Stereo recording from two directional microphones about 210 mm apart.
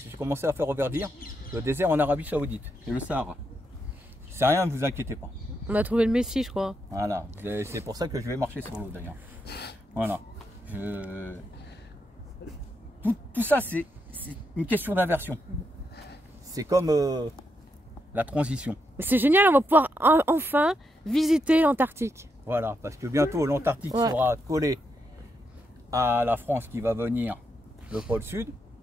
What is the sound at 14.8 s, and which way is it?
Speech, 10° right (ahead or behind).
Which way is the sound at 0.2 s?
10° right (ahead or behind).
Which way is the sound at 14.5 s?
10° left (ahead or behind).